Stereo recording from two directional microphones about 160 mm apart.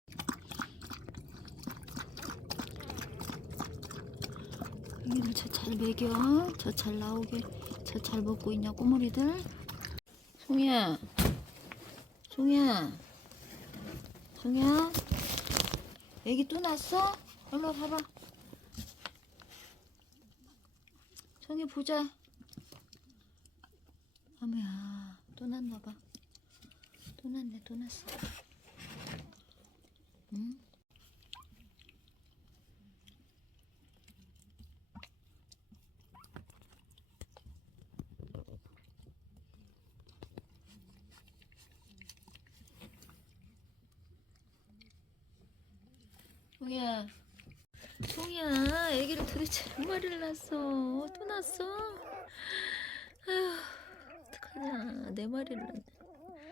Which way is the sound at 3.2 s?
25° right (ahead or behind).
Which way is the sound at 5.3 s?
10° left (ahead or behind).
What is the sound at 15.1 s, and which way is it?
Tearing, 60° right (ahead or behind).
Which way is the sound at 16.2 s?
20° left (ahead or behind).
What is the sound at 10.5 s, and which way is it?
Speech, centre (ahead or behind).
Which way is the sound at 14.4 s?
15° left (ahead or behind).